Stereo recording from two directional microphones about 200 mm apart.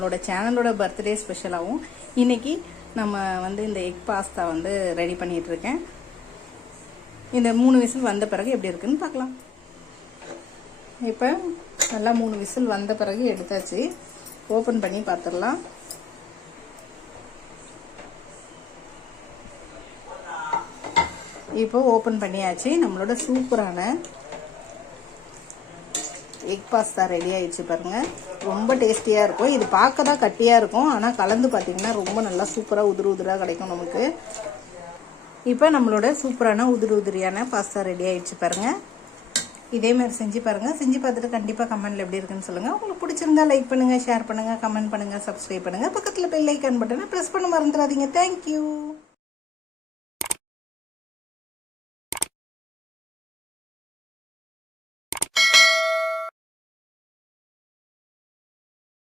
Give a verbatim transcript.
என்னோட சேனலோட பர்த்டே ஸ்பெஷலாகவும் இன்னைக்கு நம்ம வந்து இந்த எக் பாஸ்தா வந்து ரெடி பண்ணிட்டு இருக்கேன். இந்த மூணு விசில் வந்த பிறகு எப்படி இருக்குன்னு பார்க்கலாம். இப்போ நல்லா மூணு விசில் வந்த பிறகு எடுத்தாச்சு. ஓப்பன் பண்ணி பார்த்துடலாம். இப்போ ஓப்பன் பண்ணியாச்சு. நம்மளோட சூப்பரான எக் பாஸ்தா ரெடி ஆயிடுச்சு பாருங்க. ரொம்ப டேஸ்டியா இருக்கும். இது பார்க்க தான் கட்டியா இருக்கும், ஆனா கலந்து பாத்தீங்கன்னா ரொம்ப நல்லா சூப்பரா உதிரி உதிரா கிடைக்கும் நமக்கு. இப்போ நம்மளோட சூப்பரான உதிரி உதிரியான பாஸ்தா ரெடி ஆயிடுச்சு பாருங்க. இதே மாதிரி செஞ்சு பாருங்க. செஞ்சு பார்த்துட்டு கண்டிப்பா கமெண்ட்ல எப்படி இருக்குன்னு சொல்லுங்க. உங்களுக்கு பிடிச்சிருந்தா லைக் பண்ணுங்க, ஷேர் பண்ணுங்க, கமெண்ட் பண்ணுங்க, சப்ஸ்கிரைப் பண்ணுங்க. பக்கத்துல பெல் ஐகான் பட்டனை பிரஸ் பண்ண மறந்துடாதீங்க. தேங்க்யூ.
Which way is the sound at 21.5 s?
15° left (ahead or behind).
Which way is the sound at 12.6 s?
10° left (ahead or behind).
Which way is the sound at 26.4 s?
15° left (ahead or behind).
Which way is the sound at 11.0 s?
10° left (ahead or behind).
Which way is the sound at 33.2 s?
15° left (ahead or behind).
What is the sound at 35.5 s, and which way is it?
A woman's voice, centre (ahead or behind).